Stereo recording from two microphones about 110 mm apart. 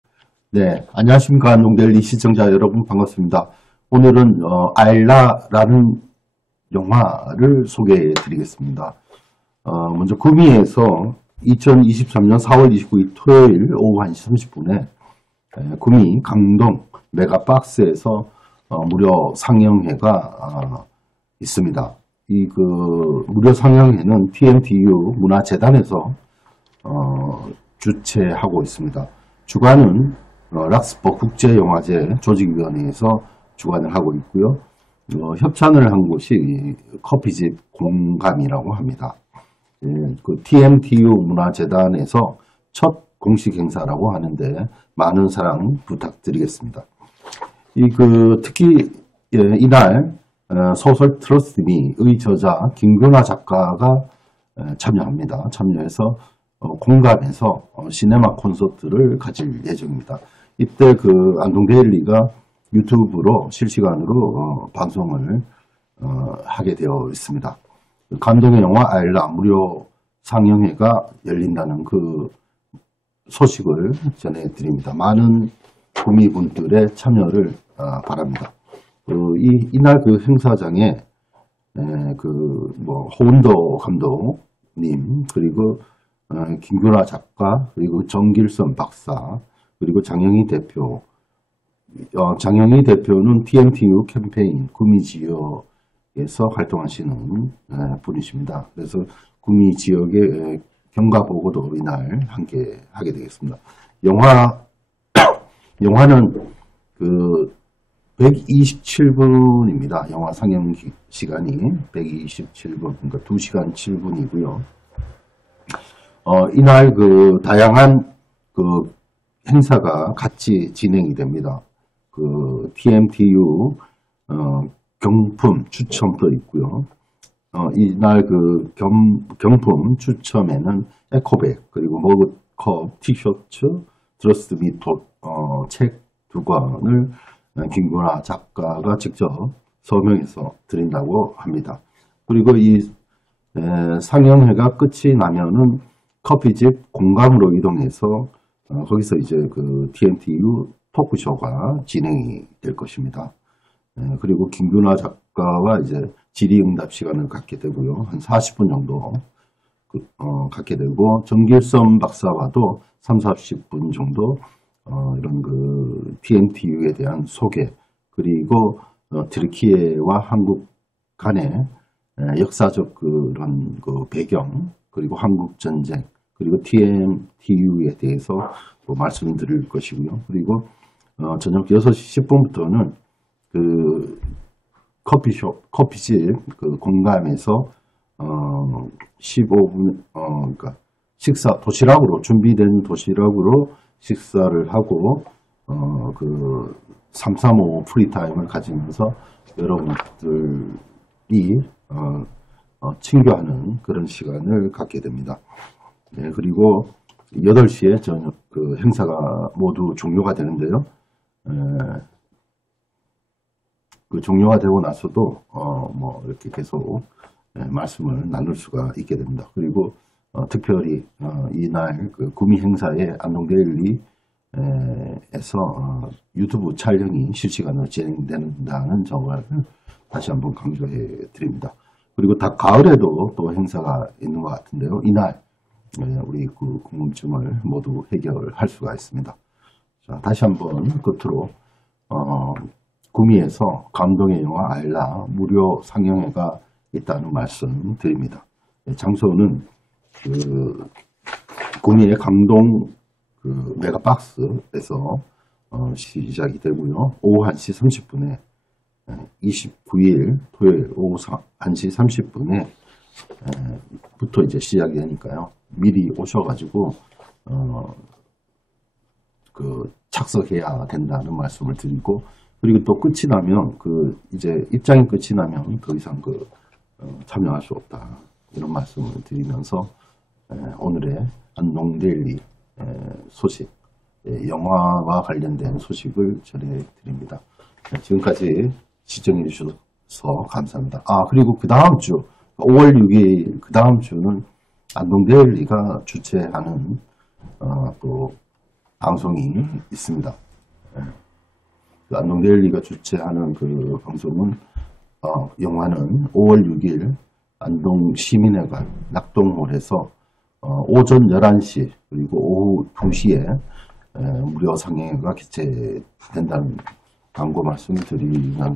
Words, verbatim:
네, 안녕하십니까. 안동델리 시청자 여러분 반갑습니다. 오늘은 어, 아일라라는 영화를 소개해 드리겠습니다. 어, 먼저 구미에서 이천이십삼년 사월 이십구일 토요일 오후 한 시 삼십 분에 에, 구미 강동 메가박스에서 어, 무료 상영회가 어, 있습니다. 이 그 무료 상영회는 티엠티유 문화재단에서 어, 주최하고 있습니다. 주관은 어, 락스버 국제영화제 조직위원회에서 주관을 하고 있고요. 어, 협찬을 한 곳이 커피집 공감이라고 합니다. 예, 그 티엠티유 문화재단에서 첫 공식 행사라고 하는데 많은 사랑 부탁드리겠습니다. 이 그 특히 예, 이날 어, 소설 트러스트 미의 저자 김근화 작가가 에, 참여합니다. 참여해서 어, 공감에서 어, 시네마 콘서트를 가질 예정입니다. 이때 그 안동데일리가 유튜브로 실시간으로 어, 방송을 어, 하게 되어 있습니다. 감동의 영화 아일라 무료 상영회가 열린다는 그 소식을 전해드립니다. 많은 구미분들의 참여를 어, 바랍니다. 그 이, 이날 그 행사장에 에, 그 뭐 호운도 감독님 그리고 어, 김규라 작가 그리고 정길선 박사 그리고 장영희 대표 어, 장영희 대표는 티엠티유 캠페인 구미 지역에서 활동하시는 에, 분이십니다. 그래서 구미 지역의 경과보고도 이날 함께 하게 되겠습니다. 영화 영화는 그 백이십칠 분입니다. 영화 상영 시간이 백이십칠 분, 그러니까 두 시간 칠 분이고요. 어, 이날 그 다양한 그 행사가 같이 진행이 됩니다. 그 티엠티유 어, 경품 추첨도 있고요. 어, 이날 그 경, 경품 추첨에는 에코백 그리고 머그컵, 티셔츠, 트러스트 미 어, 책 두 권을 김구나 작가가 직접 서명해서 드린다고 합니다. 그리고 이 에, 상영회가 끝이 나면은 커피집 공감으로 이동해서 어, 거기서 이제 그 티엠티유 토크쇼가 진행이 될 것입니다. 에, 그리고 김구나 작가와 이제 질의응답 시간을 갖게 되고요. 한 사십 분 정도 어, 갖게 되고, 정길선 박사와도 삼, 사십 분 정도 어, 이런 그 피엔티유에 대한 소개, 그리고 어, 튀르키예와 한국 간의 에, 역사적 그런 그 배경, 그리고 한국 전쟁, 그리고 티엠티유에 대해서 뭐 말씀드릴 것이고요. 그리고 어, 저녁 여섯 시 십 분부터는 그 커피숍, 커피집 그 공간에서 어, 십오 분, 어, 그러니까 식사, 도시락으로, 준비된 도시락으로 식사를 하고, 어, 그, 삼삼오오 프리타임을 가지면서 여러분들이, 어, 어, 친교하는 그런 시간을 갖게 됩니다. 네, 그리고 여덟 시에 저녁 그 행사가 모두 종료가 되는데요. 에, 그 종료가 되고 나서도, 어, 뭐, 이렇게 계속, 네, 말씀을 나눌 수가 있게 됩니다. 그리고 어, 특별히 어, 이날 그 구미 행사의 안동데일리에서 어, 유튜브 촬영이 실시간으로 진행된다는 점을 다시 한번 강조해 드립니다. 그리고 다 가을에도 또 행사가 있는 것 같은데요. 이날 네, 우리 그 궁금증을 모두 해결할 수가 있습니다. 자, 다시 한번 끝으로 어, 구미에서 감동의 영화 알라 무료 상영회가 있다는 말씀 드립니다. 장소는 그 구미의 감동 그 메가박스에서 어 시작이 되고요. 오후 한 시 삼십 분에 이십구 일 토요일 오후 한 시 삼십 분에 부터 이제 시작이 되니까요. 미리 오셔가지고 어 그 착석해야 된다는 말씀을 드리고, 그리고 또 끝이 나면 그 이제 입장이 끝이 나면 더 이상 그 어, 참여할 수 없다, 이런 말씀을 드리면서 에, 오늘의 안동데일리 소식, 에, 영화와 관련된 소식을 전해드립니다. 에, 지금까지 시청해 주셔서 감사합니다. 아, 그리고 그 다음 주 오월 육일 그 다음 주는 안동데일리가 주최하는 어, 또 방송이 있습니다. 에, 그 안동데일리가 주최하는 그 방송은 어, 영화는 오월 육일 안동시민회관 낙동홀에서 어, 오전 열한 시 그리고 오후 두 시에 에, 무료 상영회가 개최된다는 광고 말씀을 드리면서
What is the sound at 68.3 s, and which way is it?
Speech, centre (ahead or behind).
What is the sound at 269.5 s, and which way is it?
Speech, centre (ahead or behind).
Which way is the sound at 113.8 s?
5° left (ahead or behind).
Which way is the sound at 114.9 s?
15° left (ahead or behind).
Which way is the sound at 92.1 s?
Centre (ahead or behind).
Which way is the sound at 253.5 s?
5° left (ahead or behind).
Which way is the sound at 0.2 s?
Centre (ahead or behind).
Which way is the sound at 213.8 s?
Centre (ahead or behind).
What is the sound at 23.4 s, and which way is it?
A man's voice, centre (ahead or behind).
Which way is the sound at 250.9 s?
20° left (ahead or behind).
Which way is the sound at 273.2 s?
5° left (ahead or behind).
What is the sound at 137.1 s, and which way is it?
Speech, 5° left (ahead or behind).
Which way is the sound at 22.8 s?
Centre (ahead or behind).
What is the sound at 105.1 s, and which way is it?
Cough, 5° left (ahead or behind).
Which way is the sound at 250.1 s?
20° left (ahead or behind).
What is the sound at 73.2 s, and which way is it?
Speech, centre (ahead or behind).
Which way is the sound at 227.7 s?
5° left (ahead or behind).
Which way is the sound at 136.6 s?
5° left (ahead or behind).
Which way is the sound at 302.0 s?
Centre (ahead or behind).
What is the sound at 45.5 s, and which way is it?
Speech, centre (ahead or behind).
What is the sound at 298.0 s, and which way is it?
A man's voice, 5° left (ahead or behind).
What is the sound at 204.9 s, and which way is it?
Speech, centre (ahead or behind).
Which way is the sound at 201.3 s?
5° left (ahead or behind).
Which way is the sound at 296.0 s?
5° left (ahead or behind).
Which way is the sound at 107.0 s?
5° left (ahead or behind).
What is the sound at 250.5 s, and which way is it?
Dog, 5° left (ahead or behind).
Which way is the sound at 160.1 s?
Centre (ahead or behind).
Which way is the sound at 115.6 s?
Centre (ahead or behind).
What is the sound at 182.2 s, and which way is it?
Speech, centre (ahead or behind).